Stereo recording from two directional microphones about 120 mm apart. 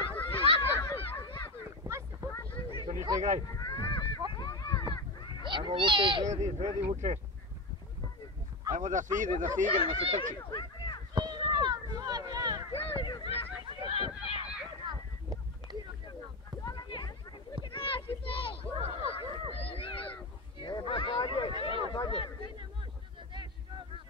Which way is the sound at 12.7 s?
45° left (ahead or behind).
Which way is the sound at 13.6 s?
45° right (ahead or behind).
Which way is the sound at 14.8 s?
35° right (ahead or behind).